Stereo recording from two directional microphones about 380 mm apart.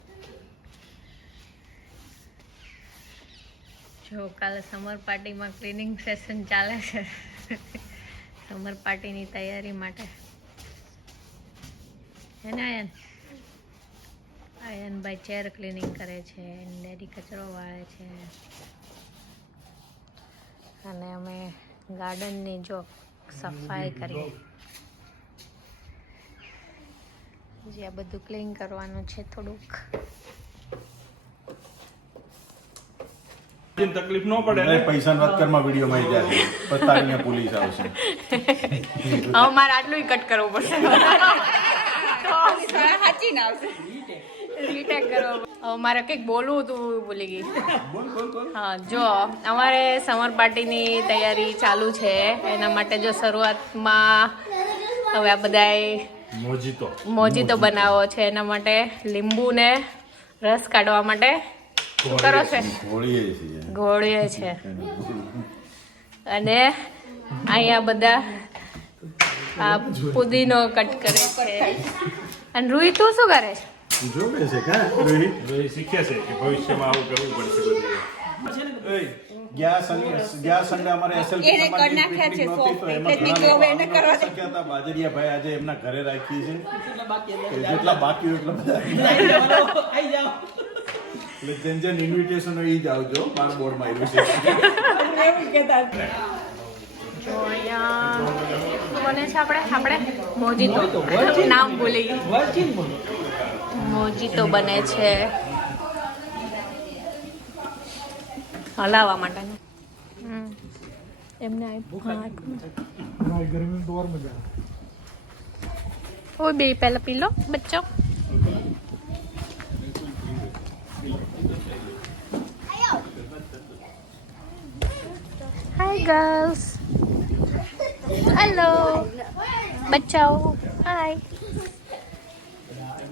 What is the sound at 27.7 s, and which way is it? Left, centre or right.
A woman's voice, centre.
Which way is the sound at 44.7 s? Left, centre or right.
Centre.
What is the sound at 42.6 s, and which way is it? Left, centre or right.
A woman's voice, right.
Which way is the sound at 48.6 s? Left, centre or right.
Centre.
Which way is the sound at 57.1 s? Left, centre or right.
Centre.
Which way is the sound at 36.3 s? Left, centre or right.
Centre.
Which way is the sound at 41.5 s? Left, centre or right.
Right.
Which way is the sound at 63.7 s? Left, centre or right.
Centre.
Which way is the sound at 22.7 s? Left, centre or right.
Centre.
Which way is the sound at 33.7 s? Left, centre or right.
Centre.